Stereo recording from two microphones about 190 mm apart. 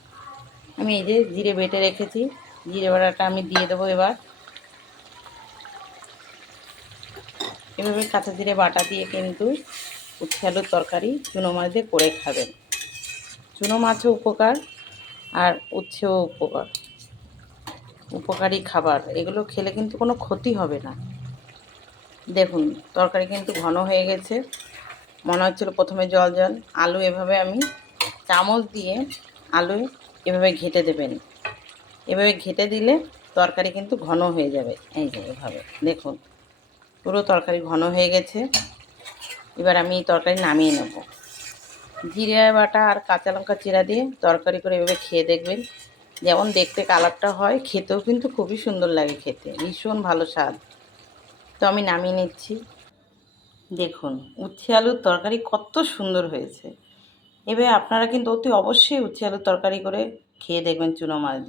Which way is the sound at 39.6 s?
20° left (ahead or behind).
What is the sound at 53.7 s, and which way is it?
Speech, 10° left (ahead or behind).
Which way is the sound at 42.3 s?
20° left (ahead or behind).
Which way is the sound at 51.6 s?
20° left (ahead or behind).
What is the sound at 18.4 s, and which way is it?
Speech, 20° left (ahead or behind).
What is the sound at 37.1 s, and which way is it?
Speech, 25° left (ahead or behind).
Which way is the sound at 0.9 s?
25° left (ahead or behind).